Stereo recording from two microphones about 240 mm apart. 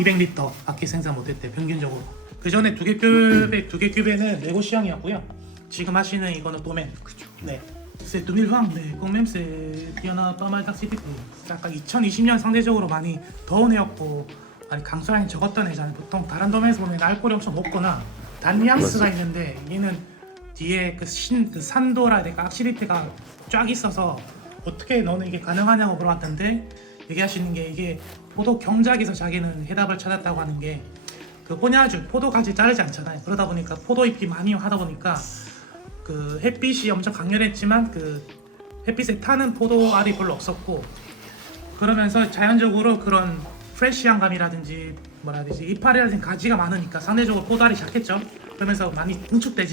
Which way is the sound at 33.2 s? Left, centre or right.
Right.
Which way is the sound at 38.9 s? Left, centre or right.
Right.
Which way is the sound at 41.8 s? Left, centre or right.
Right.